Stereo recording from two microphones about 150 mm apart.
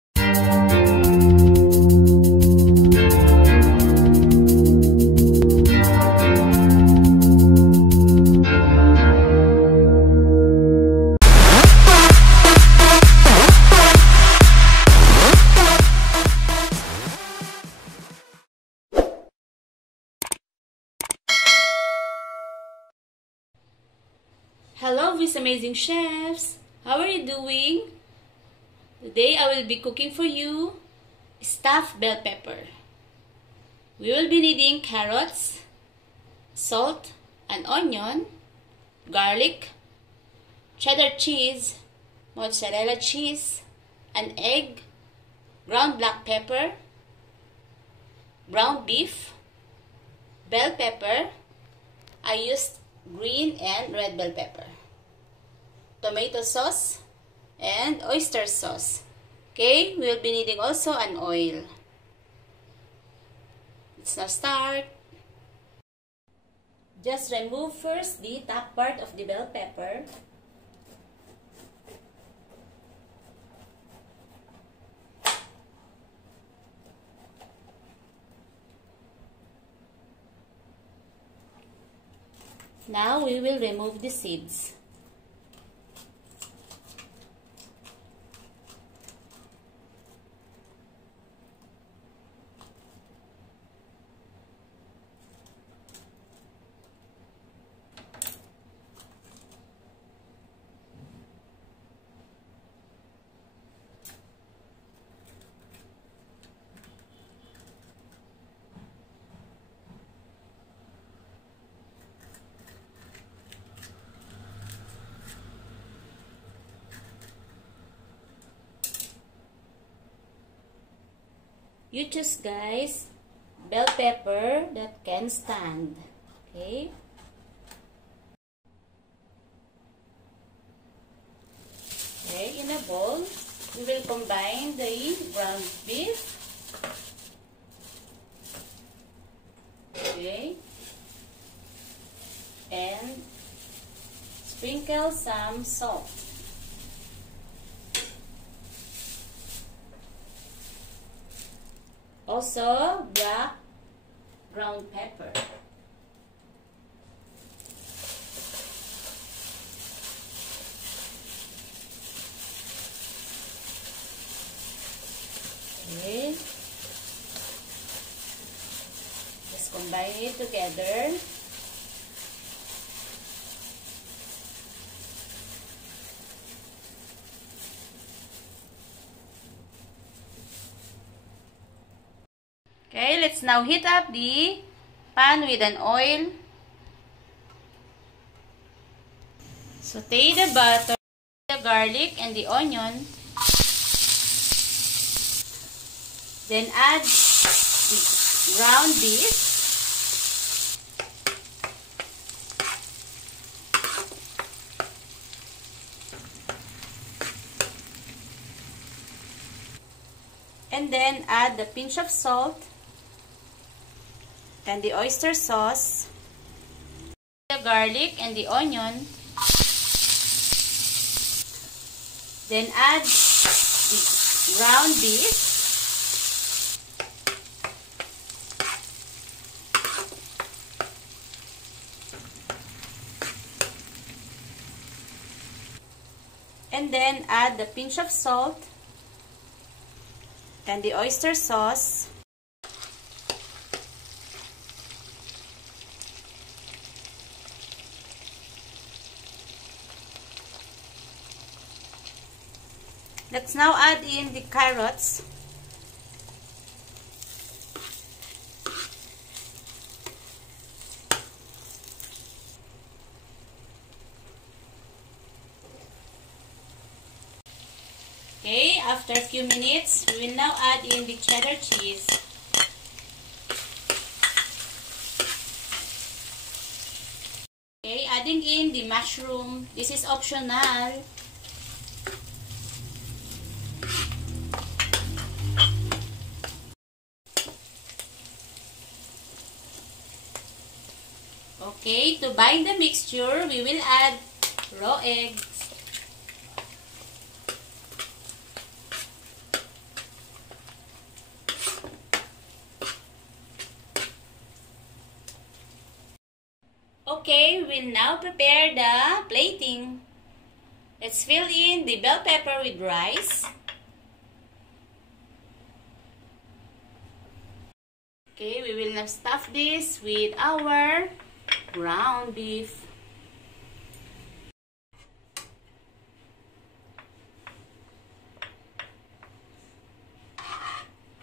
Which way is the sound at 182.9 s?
5° right (ahead or behind).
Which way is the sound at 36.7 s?
45° right (ahead or behind).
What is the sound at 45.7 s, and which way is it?
A woman's voice, 40° right (ahead or behind).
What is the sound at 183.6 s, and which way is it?
A woman's voice, 5° right (ahead or behind).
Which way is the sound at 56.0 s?
25° right (ahead or behind).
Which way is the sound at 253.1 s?
Centre (ahead or behind).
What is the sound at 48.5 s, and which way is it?
A woman's voice, 45° right (ahead or behind).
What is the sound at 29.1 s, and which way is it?
A woman's voice, 45° right (ahead or behind).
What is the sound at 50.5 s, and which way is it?
A woman's voice, 40° right (ahead or behind).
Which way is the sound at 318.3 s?
50° right (ahead or behind).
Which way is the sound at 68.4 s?
60° right (ahead or behind).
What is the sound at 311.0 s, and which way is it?
A woman's voice, 60° right (ahead or behind).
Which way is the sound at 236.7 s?
10° left (ahead or behind).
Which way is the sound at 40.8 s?
40° right (ahead or behind).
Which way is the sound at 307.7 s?
60° right (ahead or behind).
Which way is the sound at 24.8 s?
40° right (ahead or behind).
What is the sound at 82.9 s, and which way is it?
A woman's voice, 55° right (ahead or behind).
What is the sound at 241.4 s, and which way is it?
A woman's voice, 15° left (ahead or behind).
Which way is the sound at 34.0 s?
40° right (ahead or behind).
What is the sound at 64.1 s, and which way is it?
A woman's voice, 30° right (ahead or behind).